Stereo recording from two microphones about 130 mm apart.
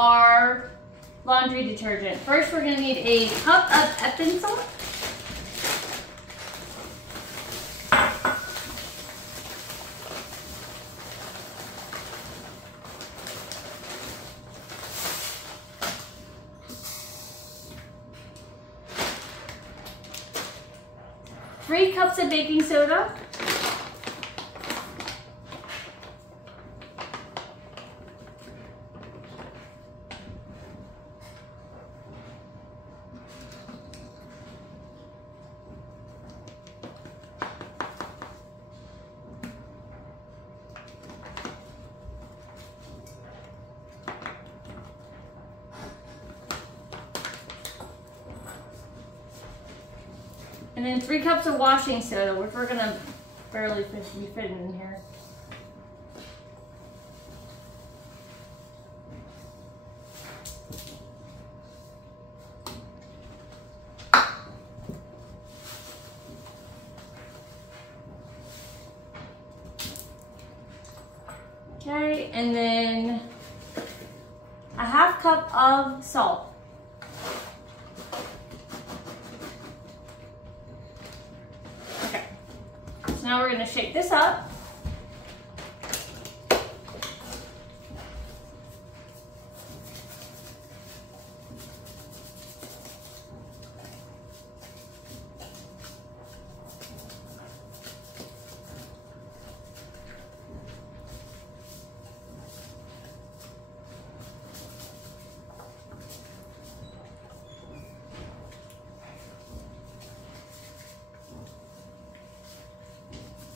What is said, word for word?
our laundry detergent. First, we're gonna need a cup of Epsom salt. Three cups of baking soda. And then three cups of washing soda, which we're gonna barely fit, be fitting in here. Okay, and then a half cup of salt. Now we're going to shake this up.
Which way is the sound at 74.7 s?
20° left (ahead or behind).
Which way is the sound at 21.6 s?
10° left (ahead or behind).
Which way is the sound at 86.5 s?
20° left (ahead or behind).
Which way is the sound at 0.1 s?
20° left (ahead or behind).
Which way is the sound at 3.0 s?
10° left (ahead or behind).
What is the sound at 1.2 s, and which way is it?
A woman's voice, 20° left (ahead or behind).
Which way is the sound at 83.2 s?
15° left (ahead or behind).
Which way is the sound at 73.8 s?
20° left (ahead or behind).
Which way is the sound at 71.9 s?
Centre (ahead or behind).